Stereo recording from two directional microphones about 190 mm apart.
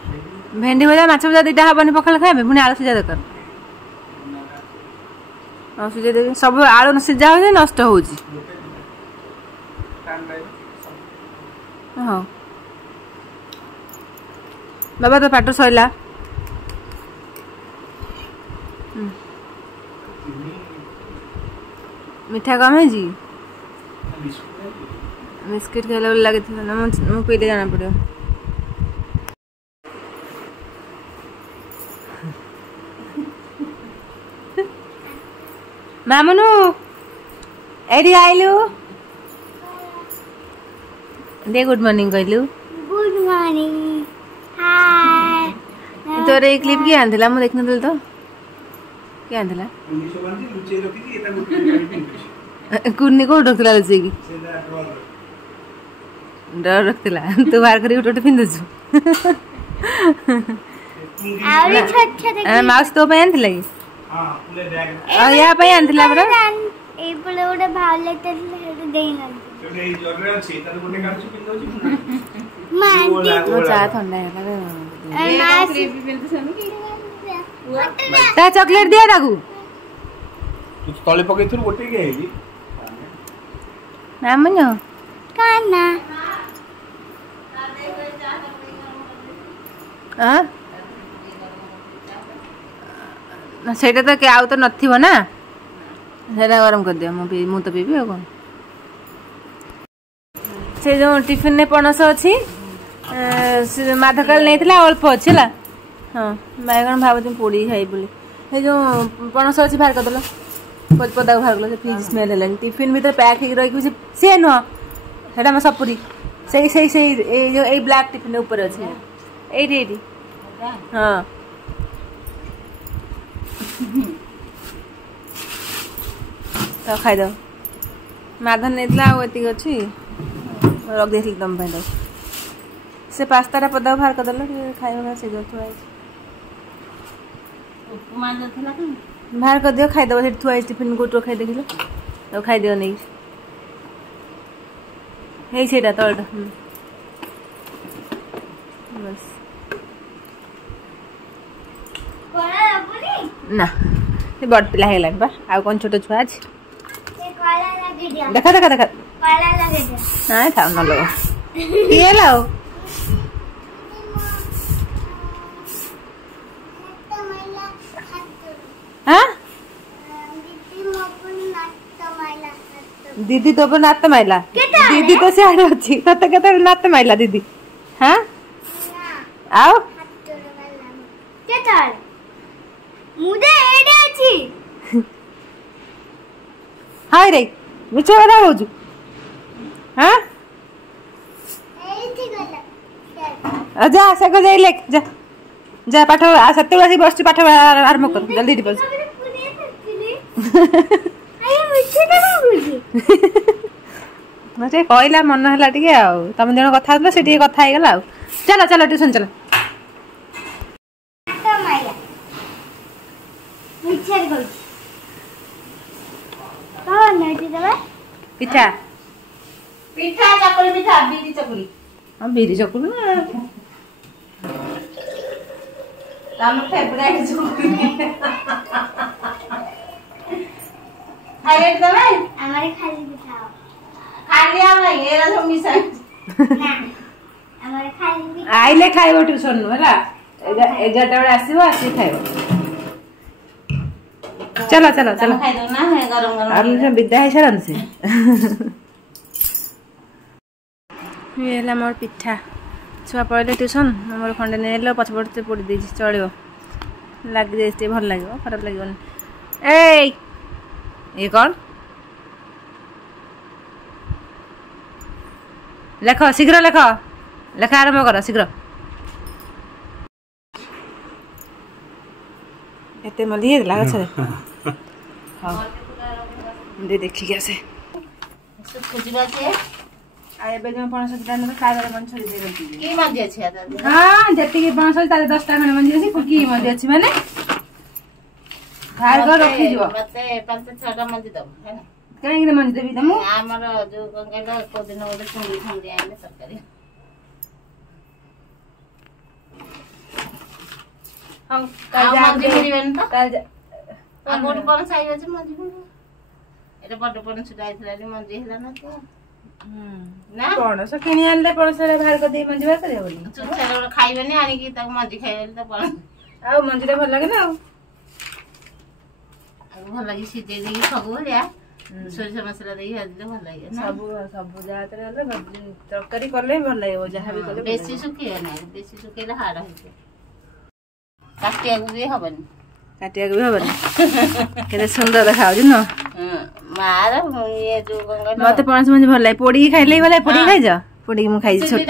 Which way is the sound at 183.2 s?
65° right (ahead or behind).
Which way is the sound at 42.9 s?
5° right (ahead or behind).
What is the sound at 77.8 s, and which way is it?
A child's voice, 65° left (ahead or behind).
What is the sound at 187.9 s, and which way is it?
Speech, 5° left (ahead or behind).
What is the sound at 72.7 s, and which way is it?
A woman's voice, 20° right (ahead or behind).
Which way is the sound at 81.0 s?
40° left (ahead or behind).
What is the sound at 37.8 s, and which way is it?
A woman's voice, 15° right (ahead or behind).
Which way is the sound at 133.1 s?
15° right (ahead or behind).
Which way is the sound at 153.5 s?
10° left (ahead or behind).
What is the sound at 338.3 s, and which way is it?
Speech, centre (ahead or behind).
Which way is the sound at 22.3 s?
10° left (ahead or behind).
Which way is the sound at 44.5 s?
10° right (ahead or behind).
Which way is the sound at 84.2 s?
5° right (ahead or behind).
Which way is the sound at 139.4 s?
20° right (ahead or behind).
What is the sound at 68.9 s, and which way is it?
Speech, 10° right (ahead or behind).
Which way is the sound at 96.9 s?
Centre (ahead or behind).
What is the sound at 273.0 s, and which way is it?
Speech, centre (ahead or behind).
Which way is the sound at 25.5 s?
10° left (ahead or behind).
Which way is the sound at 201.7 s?
Centre (ahead or behind).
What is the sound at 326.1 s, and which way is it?
Speech, 25° right (ahead or behind).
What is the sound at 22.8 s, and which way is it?
Speech, 10° left (ahead or behind).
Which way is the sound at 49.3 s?
5° left (ahead or behind).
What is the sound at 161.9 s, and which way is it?
A woman's voice, 20° left (ahead or behind).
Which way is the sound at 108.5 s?
20° right (ahead or behind).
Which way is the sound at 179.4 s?
Centre (ahead or behind).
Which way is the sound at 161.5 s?
35° left (ahead or behind).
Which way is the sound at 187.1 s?
5° right (ahead or behind).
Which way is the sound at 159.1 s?
40° left (ahead or behind).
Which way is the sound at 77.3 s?
45° left (ahead or behind).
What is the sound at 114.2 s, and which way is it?
A woman's voice, 15° right (ahead or behind).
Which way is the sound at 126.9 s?
10° right (ahead or behind).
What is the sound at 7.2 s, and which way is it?
Speech, 10° right (ahead or behind).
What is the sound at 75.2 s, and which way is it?
A child's voice, centre (ahead or behind).